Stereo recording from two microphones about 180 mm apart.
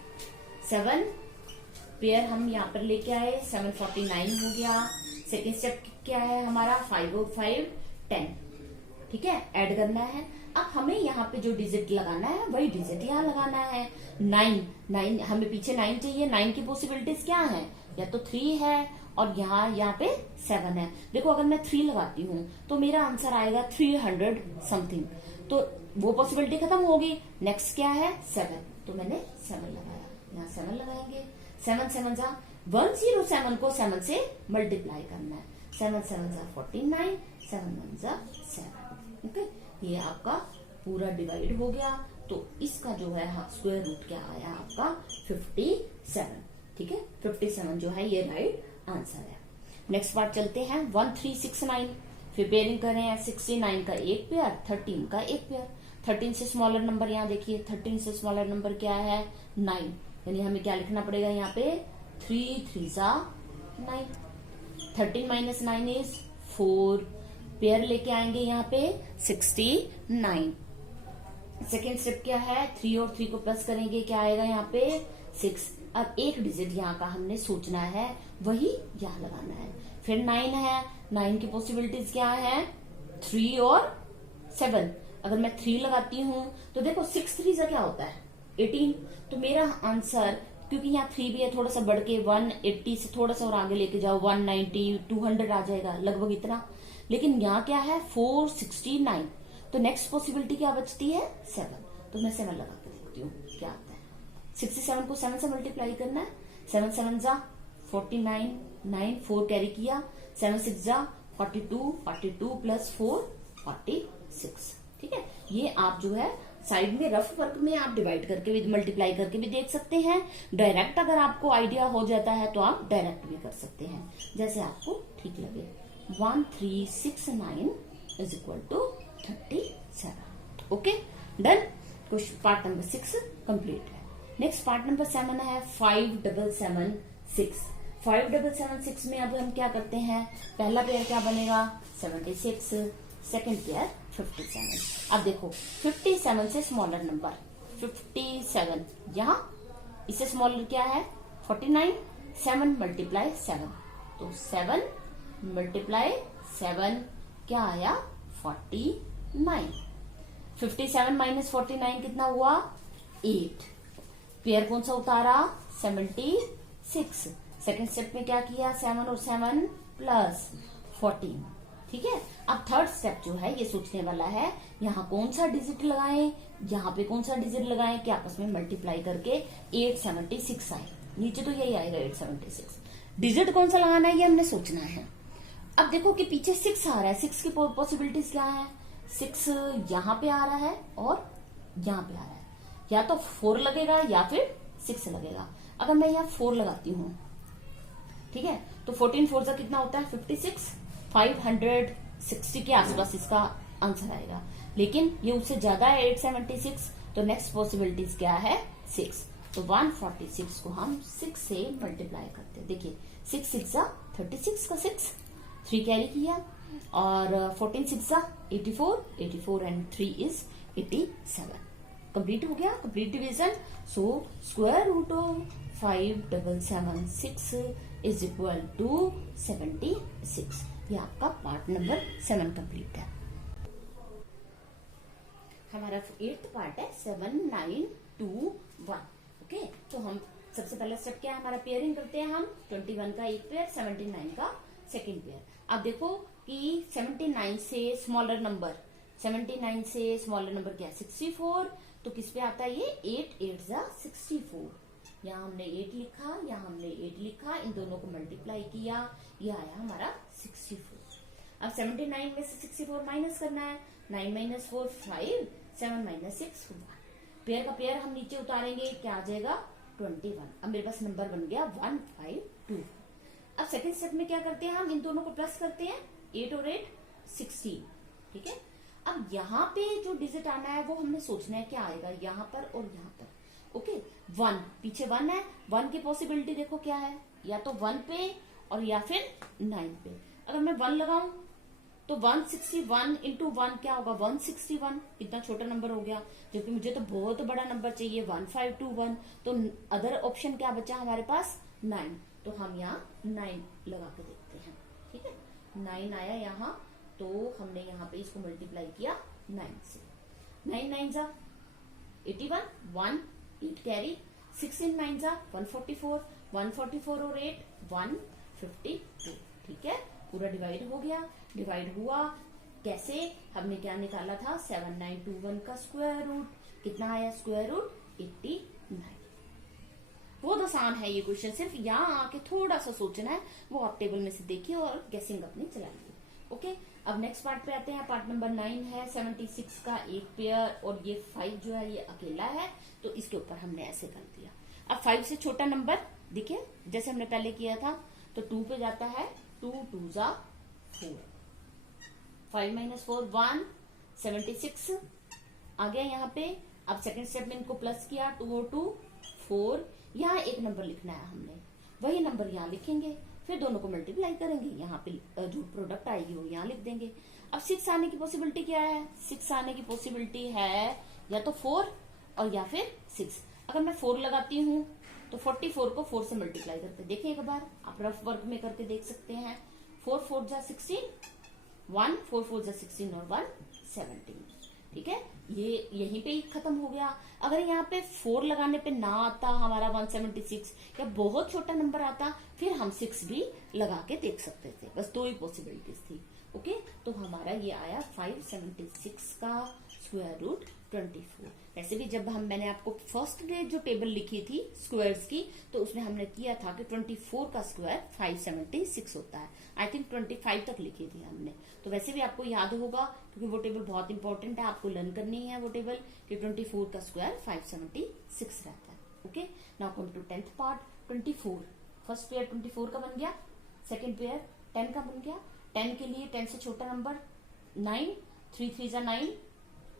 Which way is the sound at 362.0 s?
35° right (ahead or behind).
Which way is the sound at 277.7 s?
40° right (ahead or behind).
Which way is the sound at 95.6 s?
35° right (ahead or behind).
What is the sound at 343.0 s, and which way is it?
A woman's voice, 45° right (ahead or behind).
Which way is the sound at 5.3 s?
45° right (ahead or behind).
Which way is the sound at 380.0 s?
35° right (ahead or behind).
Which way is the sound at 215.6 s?
35° right (ahead or behind).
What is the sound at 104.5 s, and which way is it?
A woman's voice, 35° right (ahead or behind).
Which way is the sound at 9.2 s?
45° right (ahead or behind).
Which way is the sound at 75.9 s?
35° right (ahead or behind).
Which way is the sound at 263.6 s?
40° right (ahead or behind).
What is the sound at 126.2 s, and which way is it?
A woman's voice, 40° right (ahead or behind).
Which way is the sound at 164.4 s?
30° right (ahead or behind).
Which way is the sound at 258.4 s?
40° right (ahead or behind).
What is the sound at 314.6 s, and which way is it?
A woman's voice, 40° right (ahead or behind).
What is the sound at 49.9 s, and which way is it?
A woman's voice, 40° right (ahead or behind).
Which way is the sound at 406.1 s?
45° right (ahead or behind).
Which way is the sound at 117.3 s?
50° right (ahead or behind).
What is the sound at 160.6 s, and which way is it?
A woman's voice, 30° right (ahead or behind).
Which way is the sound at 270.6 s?
40° right (ahead or behind).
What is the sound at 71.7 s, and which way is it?
A woman's voice, 35° right (ahead or behind).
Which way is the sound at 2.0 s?
45° right (ahead or behind).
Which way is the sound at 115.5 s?
35° right (ahead or behind).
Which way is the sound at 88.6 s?
40° right (ahead or behind).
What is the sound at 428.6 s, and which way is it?
A woman's voice, 30° right (ahead or behind).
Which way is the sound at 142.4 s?
30° right (ahead or behind).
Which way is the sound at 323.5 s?
40° right (ahead or behind).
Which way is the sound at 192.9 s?
30° right (ahead or behind).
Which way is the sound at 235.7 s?
50° right (ahead or behind).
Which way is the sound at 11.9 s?
40° right (ahead or behind).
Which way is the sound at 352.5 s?
35° right (ahead or behind).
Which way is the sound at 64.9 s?
35° right (ahead or behind).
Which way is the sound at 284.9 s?
40° right (ahead or behind).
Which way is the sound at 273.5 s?
45° right (ahead or behind).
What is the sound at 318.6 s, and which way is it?
A woman's voice, 45° right (ahead or behind).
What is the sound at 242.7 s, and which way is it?
A woman's voice, 40° right (ahead or behind).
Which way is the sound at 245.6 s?
45° right (ahead or behind).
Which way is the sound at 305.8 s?
40° right (ahead or behind).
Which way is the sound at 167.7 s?
35° right (ahead or behind).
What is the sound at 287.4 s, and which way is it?
A woman's voice, 25° right (ahead or behind).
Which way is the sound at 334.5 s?
45° right (ahead or behind).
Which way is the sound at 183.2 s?
40° right (ahead or behind).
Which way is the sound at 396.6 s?
40° right (ahead or behind).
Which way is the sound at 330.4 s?
45° right (ahead or behind).